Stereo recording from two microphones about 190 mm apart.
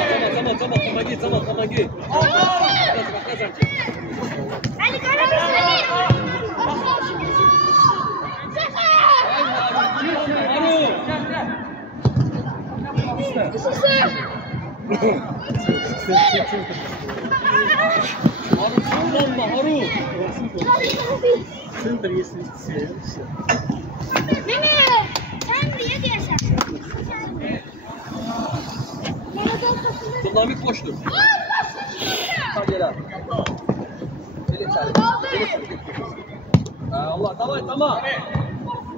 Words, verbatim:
Тама, Тама, помоги, Тама, помоги. Центр, если все. Turnavi koştu. Hadi gel abi. Allah, tamam, tamam.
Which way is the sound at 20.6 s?
50° right (ahead or behind).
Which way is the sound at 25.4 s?
35° left (ahead or behind).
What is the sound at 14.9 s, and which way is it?
Speech, 55° right (ahead or behind).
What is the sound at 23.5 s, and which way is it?
A child's voice, 45° right (ahead or behind).